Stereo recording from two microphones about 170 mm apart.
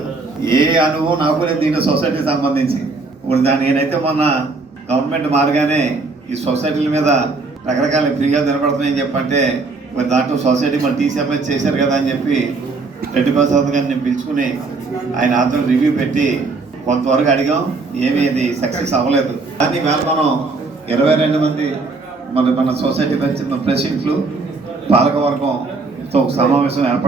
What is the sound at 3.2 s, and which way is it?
A man's voice, 35° right (ahead or behind).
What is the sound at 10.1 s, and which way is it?
A man's voice, 45° right (ahead or behind).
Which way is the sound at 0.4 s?
30° right (ahead or behind).